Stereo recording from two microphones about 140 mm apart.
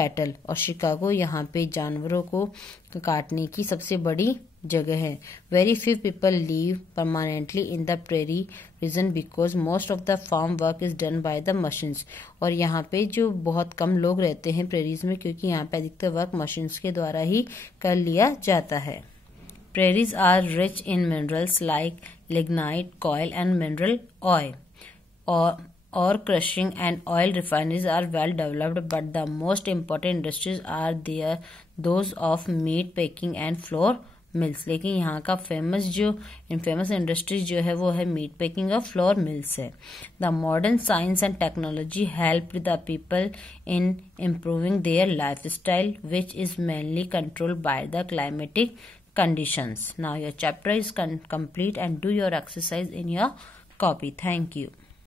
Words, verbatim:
Cattle, और Chicago यहाँ पे जानवरों को काटने की सबसे बड़ी जगह है। Very few people live permanently in the prairie reason because most of the farm work is done by the machines, और यहाँ पे जो बहुत कम लोग रहते हैं प्रेरीज में, क्योंकि यहाँ पे अधिकतर वर्क मशीन्स के द्वारा ही कर लिया जाता है। Prairies are rich in minerals like lignite, coil and mineral oil, और or crushing and oil refineries are well developed, but the most important industries are there those of meat packing and flour mills। लेकिन यहाँ का famous जो famous industries जो है वो है meet packing और फ्लोर मिल्स है। The modern science and technology help the people in improving their life style which is mainly controlled by the climatic conditions. Now your chapter is complete and do your exercise in your copy. Thank you.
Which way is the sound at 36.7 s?
10° left (ahead or behind).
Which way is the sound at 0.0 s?
20° left (ahead or behind).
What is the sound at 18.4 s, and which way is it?
A woman's voice, 20° left (ahead or behind).